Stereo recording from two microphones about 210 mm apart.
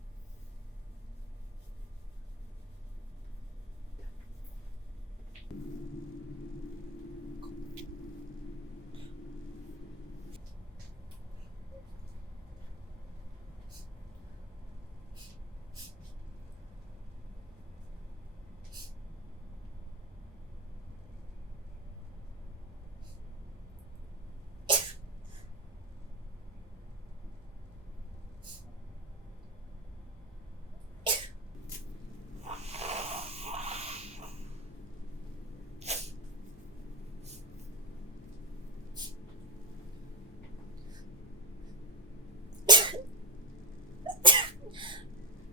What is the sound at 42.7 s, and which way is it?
Cough, 20° right (ahead or behind).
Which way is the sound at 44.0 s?
25° right (ahead or behind).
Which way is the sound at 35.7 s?
30° right (ahead or behind).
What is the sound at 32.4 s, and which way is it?
Snort, 30° right (ahead or behind).